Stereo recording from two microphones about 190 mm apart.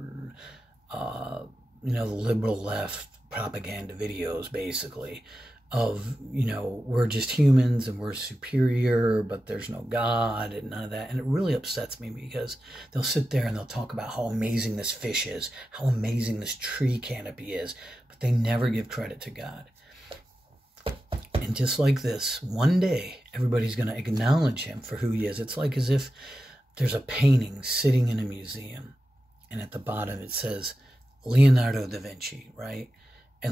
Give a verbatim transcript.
uh, you know, the liberal left propaganda videos, basically, of, you know, we're just humans and we're superior, but there's no God and none of that. And it really upsets me because they'll sit there and they'll talk about how amazing this fish is, how amazing this tree canopy is, but they never give credit to God. And just like this, one day, everybody's going to acknowledge him for who he is. It's like as if there's a painting sitting in a museum, and at the bottom it says Leonardo da Vinci, right?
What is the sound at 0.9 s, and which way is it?
Speech, 5° right (ahead or behind).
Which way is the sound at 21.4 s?
5° right (ahead or behind).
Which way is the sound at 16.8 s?
5° right (ahead or behind).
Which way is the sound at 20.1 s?
30° right (ahead or behind).